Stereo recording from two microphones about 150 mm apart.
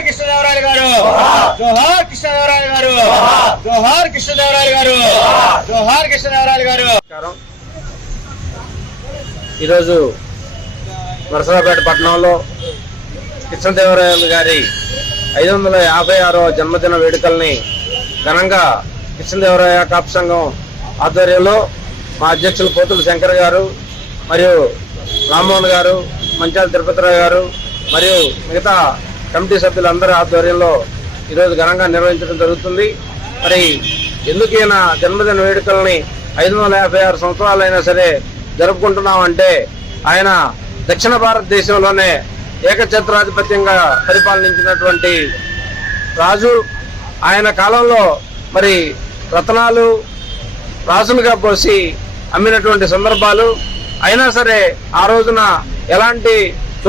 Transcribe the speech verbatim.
కృష్ణదేవరాయలు గారు జోహార్ కృష్ణదేవరాయలు గారు జోహార్ కృష్ణదేవరాయలు గారు జోహార్ కృష్ణదేవరాయలు గారు. ఈరోజు నరసరావుపేట పట్టణంలో కృష్ణదేవరాయలు గారి ఐదు వందల యాభై ఆరో జన్మదిన వేడుకల్ని ఘనంగా కృష్ణదేవరాయ కాపు సంఘం ఆధ్వర్యంలో మా అధ్యక్షులు పోతుల శంకర్ గారు మరియు రామ్మోహన్ గారు, మంచాల తిరుపతిరావు గారు మరియు మిగతా కమిటీ సభ్యులందరి ఆధ్వర్యంలో ఈరోజు ఘనంగా నిర్వహించడం జరుగుతుంది. మరి ఎందుకైనా జన్మదిన వేడుకల్ని ఐదు వందల యాభై ఆరు సంవత్సరాలైనా సరే జరుపుకుంటున్నామంటే ఆయన దక్షిణ భారతదేశంలోనే ఏకఛత్రాధిపత్యంగా పరిపాలించినటువంటి రాజు. ఆయన కాలంలో మరి రత్నాలు రాసులుగా పోసి అమ్మినటువంటి సందర్భాలు అయినా సరే ఆ రోజున ఎలాంటి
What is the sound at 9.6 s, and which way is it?
Speech, 15° left (ahead or behind).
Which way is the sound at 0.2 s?
90° left.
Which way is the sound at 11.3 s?
20° left (ahead or behind).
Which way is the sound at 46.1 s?
15° left (ahead or behind).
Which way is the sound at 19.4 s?
15° left (ahead or behind).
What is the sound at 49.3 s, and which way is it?
A man's voice, 10° left (ahead or behind).